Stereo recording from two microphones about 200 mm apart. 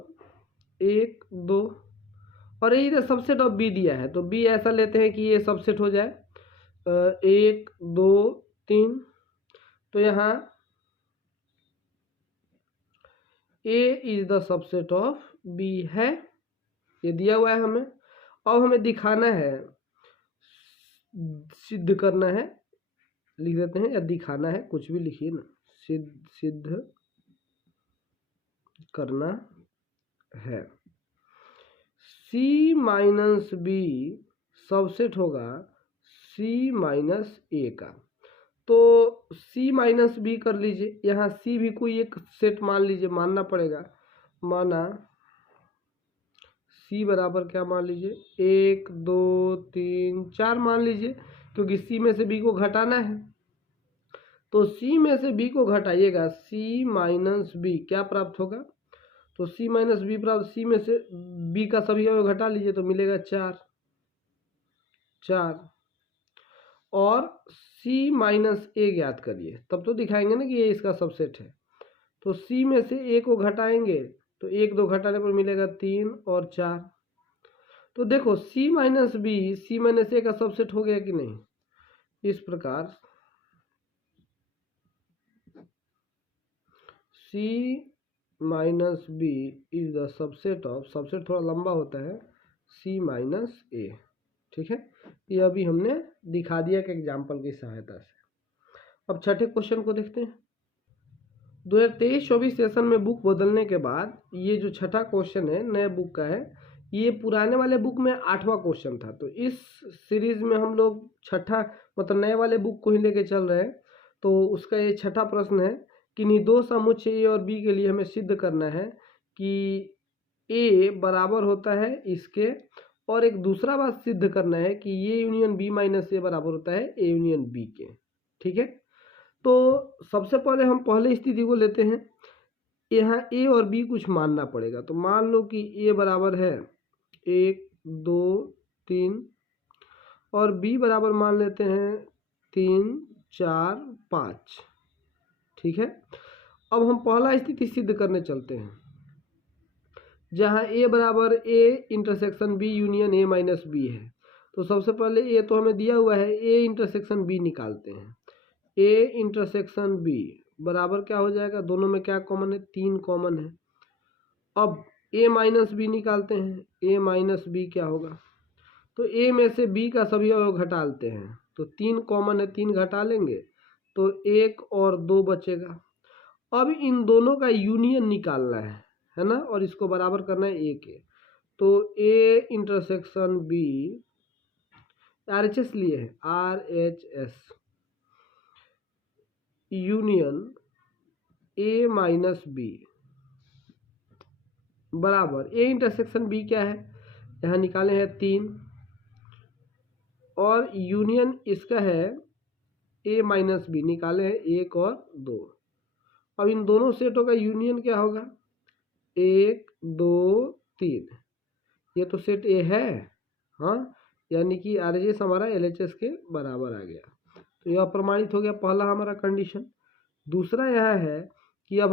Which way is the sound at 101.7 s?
20° left (ahead or behind).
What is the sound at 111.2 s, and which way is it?
Speech, 15° left (ahead or behind).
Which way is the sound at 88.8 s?
25° left (ahead or behind).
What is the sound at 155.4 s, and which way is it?
A woman's voice, 25° left (ahead or behind).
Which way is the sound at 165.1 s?
25° left (ahead or behind).